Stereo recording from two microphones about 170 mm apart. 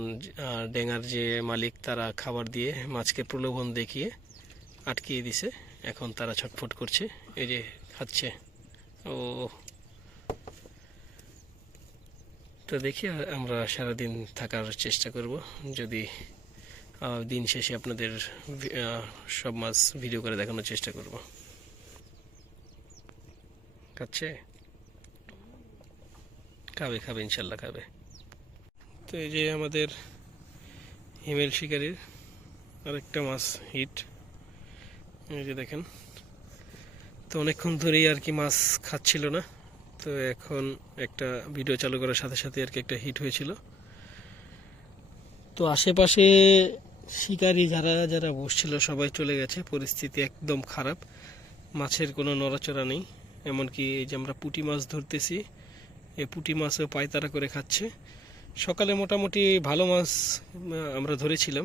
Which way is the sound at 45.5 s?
35° left (ahead or behind).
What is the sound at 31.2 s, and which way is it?
Speech, 10° left (ahead or behind).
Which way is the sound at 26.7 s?
5° left (ahead or behind).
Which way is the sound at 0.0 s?
15° left (ahead or behind).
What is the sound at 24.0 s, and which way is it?
Speech, 5° left (ahead or behind).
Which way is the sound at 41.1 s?
5° left (ahead or behind).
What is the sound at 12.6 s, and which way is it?
Speech, 5° left (ahead or behind).